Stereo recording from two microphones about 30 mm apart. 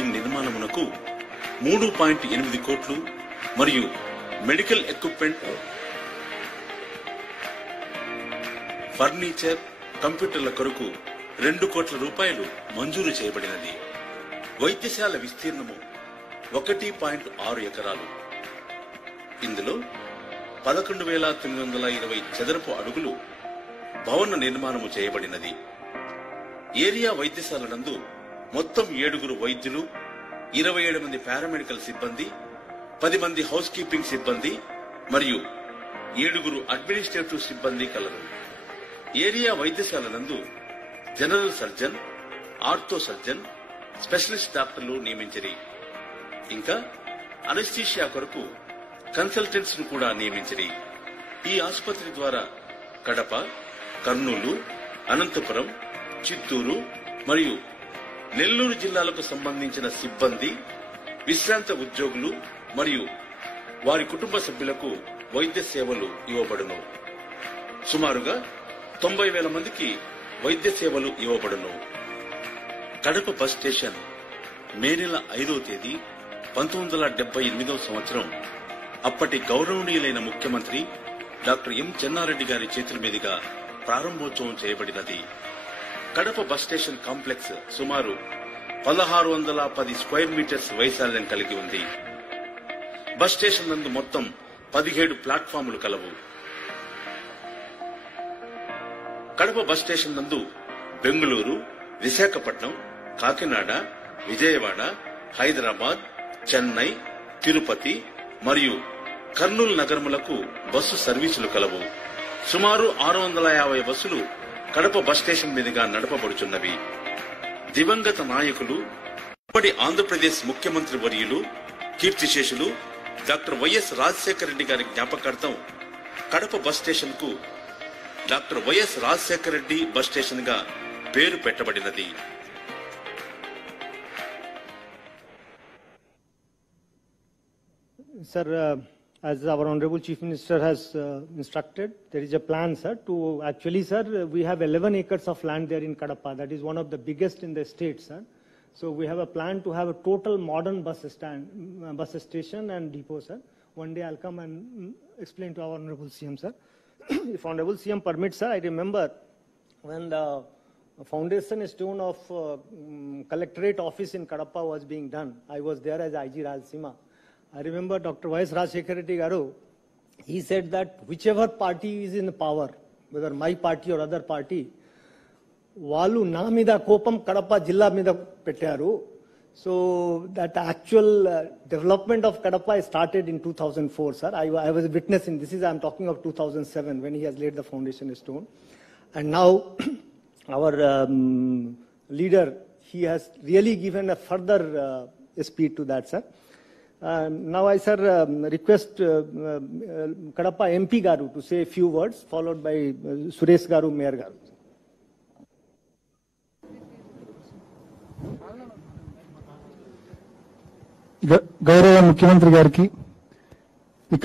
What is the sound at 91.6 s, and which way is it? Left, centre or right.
Music, left.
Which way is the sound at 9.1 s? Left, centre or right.
Left.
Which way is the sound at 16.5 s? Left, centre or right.
Left.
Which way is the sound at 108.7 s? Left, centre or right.
Left.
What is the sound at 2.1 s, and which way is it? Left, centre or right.
A man's voice, centre.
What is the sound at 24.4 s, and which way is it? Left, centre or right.
A man's voice, centre.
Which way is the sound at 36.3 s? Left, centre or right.
Left.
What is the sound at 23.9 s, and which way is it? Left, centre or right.
Speech, left.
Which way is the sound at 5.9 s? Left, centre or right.
Centre.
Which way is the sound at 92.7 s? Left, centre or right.
Left.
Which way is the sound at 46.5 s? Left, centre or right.
Left.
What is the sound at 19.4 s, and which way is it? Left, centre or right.
A man's voice, left.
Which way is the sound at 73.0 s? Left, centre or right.
Left.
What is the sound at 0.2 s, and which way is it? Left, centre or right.
Music, centre.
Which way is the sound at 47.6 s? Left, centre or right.
Left.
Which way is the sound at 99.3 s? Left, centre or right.
Left.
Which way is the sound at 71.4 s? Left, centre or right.
Left.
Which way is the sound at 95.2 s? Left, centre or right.
Left.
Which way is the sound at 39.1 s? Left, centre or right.
Left.